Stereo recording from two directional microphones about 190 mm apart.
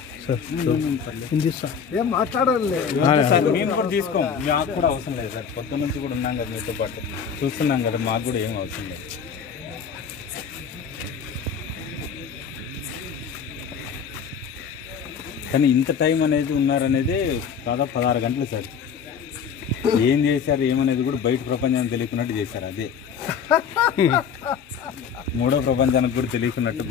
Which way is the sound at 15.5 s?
70° left (ahead or behind).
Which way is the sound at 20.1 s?
65° left (ahead or behind).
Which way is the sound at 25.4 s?
65° left (ahead or behind).